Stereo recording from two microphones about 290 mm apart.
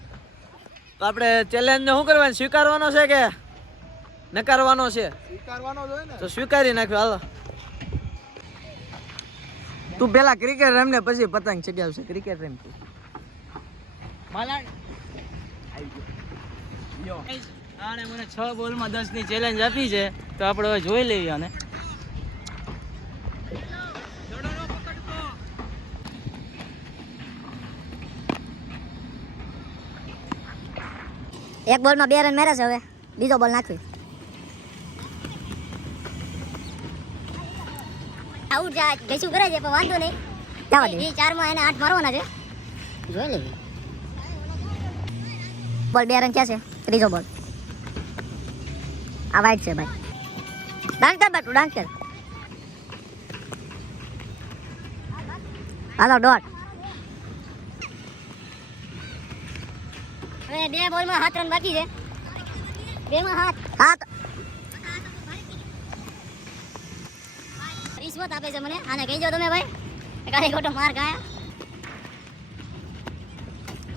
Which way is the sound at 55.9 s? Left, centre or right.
Centre.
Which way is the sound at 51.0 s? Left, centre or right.
Centre.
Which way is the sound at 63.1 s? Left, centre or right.
Centre.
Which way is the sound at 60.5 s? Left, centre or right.
Centre.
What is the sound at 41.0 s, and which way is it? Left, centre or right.
A child's voice, centre.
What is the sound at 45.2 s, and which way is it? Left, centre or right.
Music, right.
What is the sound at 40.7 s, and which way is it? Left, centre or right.
Speech, centre.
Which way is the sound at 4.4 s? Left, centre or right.
Centre.